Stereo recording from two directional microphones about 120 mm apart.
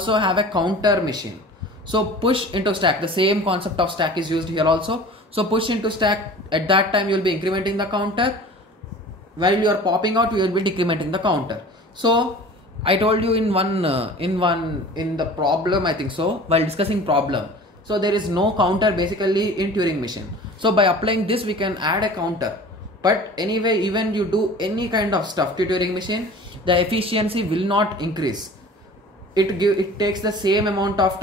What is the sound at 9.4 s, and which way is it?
Speech, 40° right (ahead or behind).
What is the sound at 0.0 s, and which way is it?
Speech, 45° right (ahead or behind).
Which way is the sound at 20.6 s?
45° right (ahead or behind).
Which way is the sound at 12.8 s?
50° right (ahead or behind).